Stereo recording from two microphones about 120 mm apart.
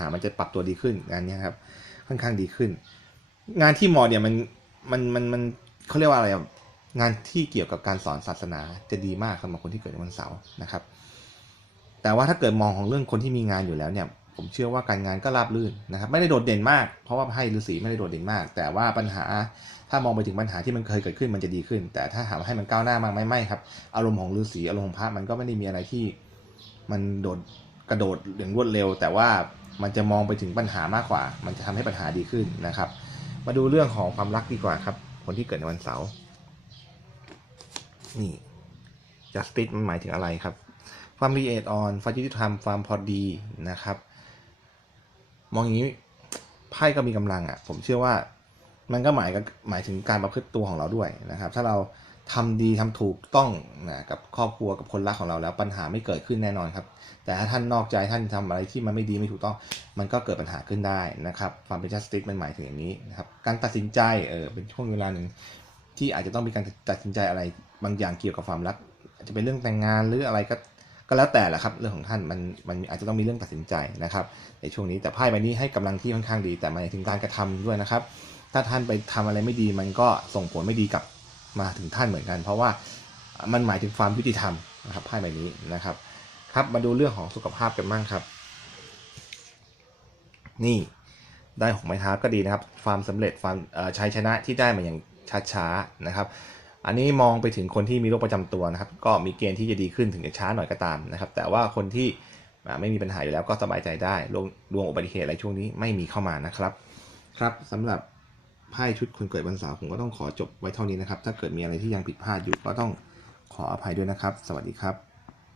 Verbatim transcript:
มันจะปรับตัวดีขึ้นงานนี้ครับค่อนข้างดีขึ้นงานที่มอเนี่ยมันมันมันมันเขาเรียกว่าอะไรงานที่เกี่ยวกับการสอนศาสนาจะดีมากสำหรับคนที่เกิดในวันเสาร์นะครับแต่ว่าถ้าเกิดมองของเรื่องคนที่มีงานอยู่แล้วเนี่ยผมเชื่อว่าการงานก็ราบรื่นนะครับไม่ได้โดดเด่นมากเพราะว่าไพ่ฤาษีไม่ได้โดดเด่นมากแต่ว่าปัญหาถ้ามองไปถึงปัญหาที่มันเคยเกิดขึ้นมันจะดีขึ้นแต่ถ้าถามว่าให้มันก้าวหน้ามากไม่ไม่ครับอารมณ์ของฤาษีอารมณ์ของพระมันก็ไม่ได้มีอะไรที่มันโดดกระโดดอย่างรวดเร็วแต่ว่ามันจะมองไปถึงปัญหามากกว่ามันจะทำให้ปัญหาดีขึ้นนะครับมาดูเรื่องของความรักดีกว่าครับคนที่เกิดในวันเสาร์นี่ justice มันหมายถึงอะไรครับความละเอียดอ่อนความยุติธรรมความพอดีนะครับมองอย่างนี้ไพ่ก็มีกำลังอ่ะผมเชื่อว่ามันก็หมายกับหมายถึงการประพฤติตัวของเราด้วยนะครับถ้าเราทำดีทำถูกต้องนะกับครอบครัวกับคนรักของเราแล้วปัญหาไม่เกิดขึ้นแน่นอนครับแต่ถ้าท่านนอกใจท่านทำอะไรที่มันไม่ดีไม่ถูกต้องมันก็เกิดปัญหาขึ้นได้นะครับความเป็น justice มันหมายถึงอย่างนี้นะครับการตัดสินใจเออเป็นช่วงเวลาหนึ่งที่อาจจะต้องมีการตัดสินใจอะไรบางอย่างเกี่ยวกับความรักอาจจะเป็นเรื่องแต่งงานหรืออะไรก็ก็แล้วแต่แหละครับเรื่องของท่านมันมันอาจจะต้องมีเรื่องตัดสินใจนะครับในช่วงนี้แต่ไพ่ใบนี้ให้กำลังที่ค่อนข้างดีแต่หมายถึงการกระทำด้วยนะครับถ้าท่านไปทำอะไรไม่ดีมันก็ส่งผลไม่ดีกลับมาถึงท่านเหมือนกันเพราะว่ามันหมายถึงความยุติธรรมนะครับไพ่ใบนี้นะครับครับมาดูเรื่องของสุขภาพกันบ้างครับนี่ได้หกไม้เท้าก็ดีนะครับความสำเร็จความชัยชนะที่ได้มาอย่างช้าๆนะครับอันนี้มองไปถึงคนที่มีโรคประจำตัวนะครับก็มีเกณฑ์ที่จะดีขึ้นถึงจะช้าหน่อยก็ตามนะครับแต่ว่าคนที่ไม่มีปัญหาอยู่แล้วก็สบายใจได้ดวงอุบัติเหตุอะไรช่วงนี้ไม่มีเข้ามานะครับครับสำหรับไพ่ชุดคนเกิดวันเสาร์ผมก็ต้องขอจบไว้เท่านี้นะครับถ้าเกิดมีอะไรที่ยังผิดพลาดอยู่ก็ต้องขออภัยด้วยนะครับสวัสดีครับ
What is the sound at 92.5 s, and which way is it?
Speech, 20° right (ahead or behind).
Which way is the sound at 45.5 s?
40° right (ahead or behind).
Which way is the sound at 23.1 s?
35° right (ahead or behind).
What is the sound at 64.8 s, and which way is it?
Speech, 55° right (ahead or behind).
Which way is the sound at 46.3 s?
25° right (ahead or behind).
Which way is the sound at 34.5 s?
20° right (ahead or behind).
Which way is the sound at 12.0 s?
30° right (ahead or behind).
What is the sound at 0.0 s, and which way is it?
Speech, 35° right (ahead or behind).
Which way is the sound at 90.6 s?
15° right (ahead or behind).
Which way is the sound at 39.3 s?
15° right (ahead or behind).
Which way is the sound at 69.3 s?
35° right (ahead or behind).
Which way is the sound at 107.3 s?
40° right (ahead or behind).